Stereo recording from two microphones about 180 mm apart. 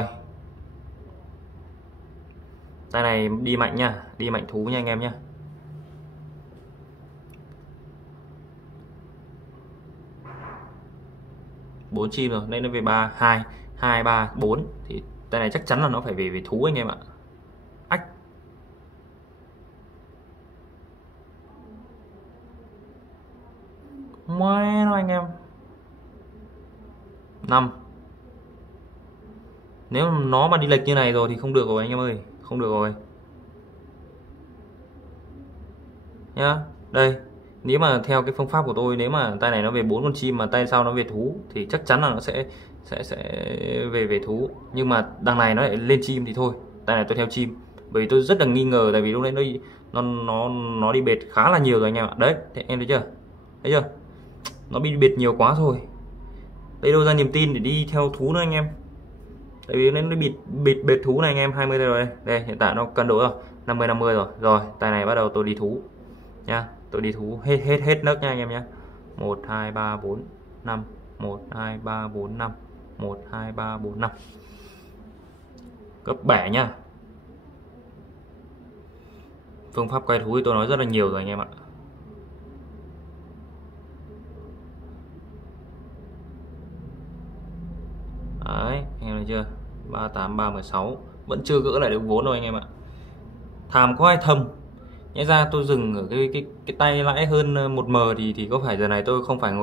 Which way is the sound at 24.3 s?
25° right (ahead or behind).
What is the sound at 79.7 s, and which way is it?
A man's voice, 30° right (ahead or behind).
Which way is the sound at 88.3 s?
25° right (ahead or behind).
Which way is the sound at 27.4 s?
20° right (ahead or behind).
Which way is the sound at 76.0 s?
25° right (ahead or behind).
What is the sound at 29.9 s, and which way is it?
Speech, 20° right (ahead or behind).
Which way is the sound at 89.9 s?
25° right (ahead or behind).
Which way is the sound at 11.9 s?
25° right (ahead or behind).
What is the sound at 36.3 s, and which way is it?
Speech, 20° right (ahead or behind).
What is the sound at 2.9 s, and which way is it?
A man's voice, 20° right (ahead or behind).